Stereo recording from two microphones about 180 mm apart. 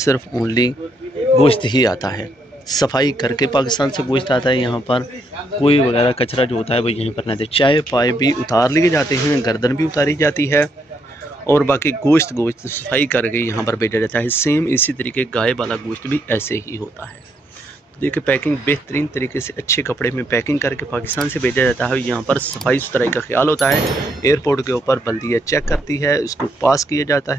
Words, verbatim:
सिर्फ ओनली गोश्त ही आता है। सफाई करके पाकिस्तान से गोश्त आता है। यहाँ पर कोई वगैरह कचरा जो होता है वो यहीं पर रहते। चाय पाए भी उतार लिए जाते हैं, गर्दन भी उतारी जाती है और बाकी गोश्त गोश्त सफाई करके यहाँ पर भेजा जाता है। सेम इसी तरीके गाय वाला गोश्त भी ऐसे ही होता है। तो देखिए पैकिंग बेहतरीन तरीके से अच्छे कपड़े में पैकिंग करके पाकिस्तान से भेजा जाता है। यहाँ पर सफाई सुथराई का ख्याल होता है। एयरपोर्ट के ऊपर बल्दिया चेक करती है, इसको पास किया जाता है।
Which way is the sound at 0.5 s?
20° left (ahead or behind).